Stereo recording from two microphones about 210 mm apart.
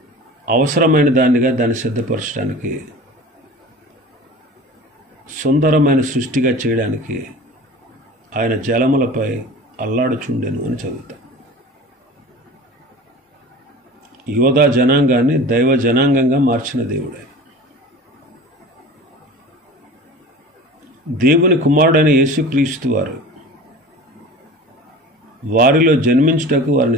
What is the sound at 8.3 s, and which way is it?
A man's voice, 40° right (ahead or behind).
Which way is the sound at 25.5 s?
40° right (ahead or behind).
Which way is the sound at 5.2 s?
40° right (ahead or behind).